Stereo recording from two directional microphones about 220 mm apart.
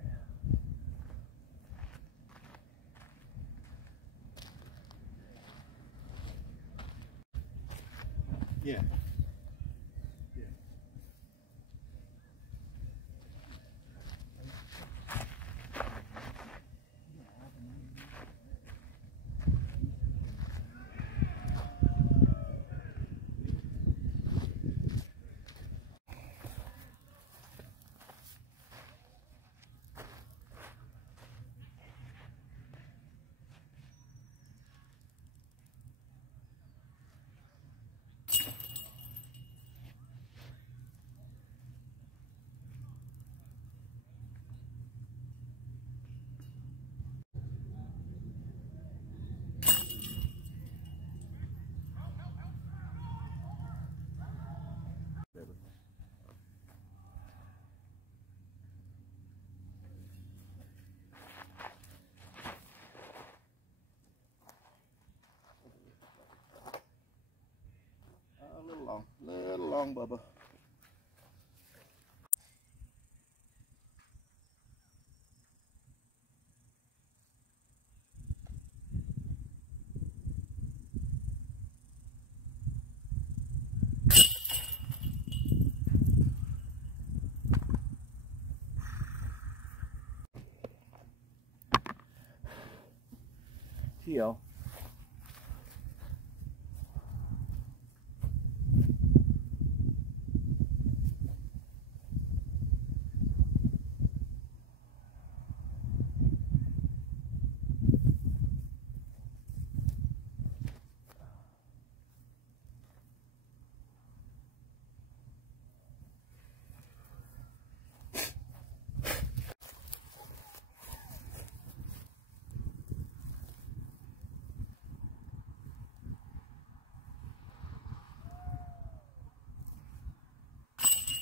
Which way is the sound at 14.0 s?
15° left (ahead or behind).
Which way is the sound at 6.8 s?
25° left (ahead or behind).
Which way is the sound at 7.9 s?
15° left (ahead or behind).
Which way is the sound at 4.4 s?
20° left (ahead or behind).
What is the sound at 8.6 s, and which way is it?
Speech, 35° left (ahead or behind).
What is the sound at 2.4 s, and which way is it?
Walk, 5° left (ahead or behind).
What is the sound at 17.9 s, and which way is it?
Walk, 5° left (ahead or behind).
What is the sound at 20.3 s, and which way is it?
Boat, 15° left (ahead or behind).